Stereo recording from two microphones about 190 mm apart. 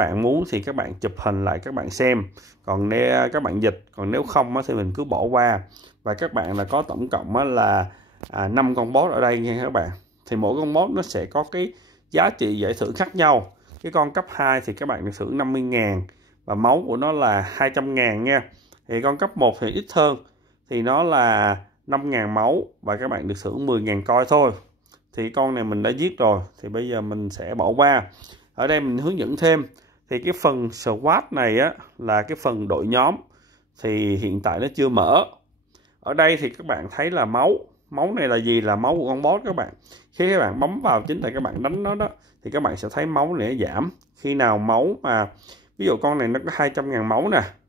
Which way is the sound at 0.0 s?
15° right (ahead or behind).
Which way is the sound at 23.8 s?
20° right (ahead or behind).